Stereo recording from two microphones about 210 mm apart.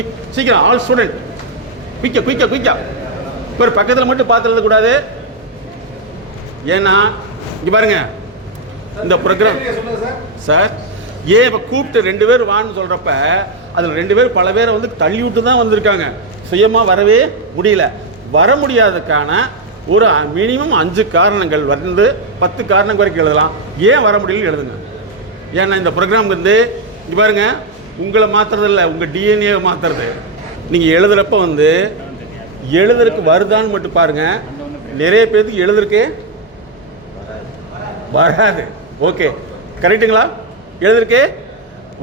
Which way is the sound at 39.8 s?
75° right (ahead or behind).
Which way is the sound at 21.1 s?
65° right (ahead or behind).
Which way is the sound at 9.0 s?
65° right (ahead or behind).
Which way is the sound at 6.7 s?
60° right (ahead or behind).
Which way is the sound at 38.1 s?
65° right (ahead or behind).